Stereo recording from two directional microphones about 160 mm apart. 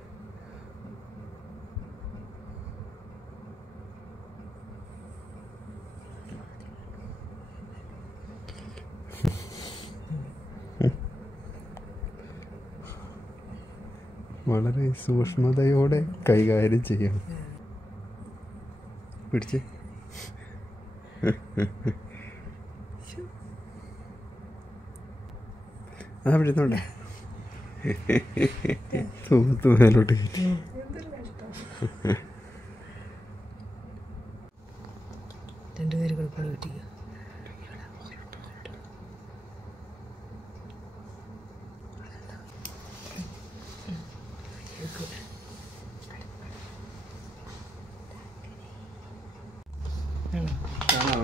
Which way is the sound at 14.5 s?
15° left (ahead or behind).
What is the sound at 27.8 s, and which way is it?
Speech, 5° left (ahead or behind).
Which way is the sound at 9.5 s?
20° left (ahead or behind).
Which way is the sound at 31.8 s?
25° left (ahead or behind).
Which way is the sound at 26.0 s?
10° left (ahead or behind).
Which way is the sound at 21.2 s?
10° left (ahead or behind).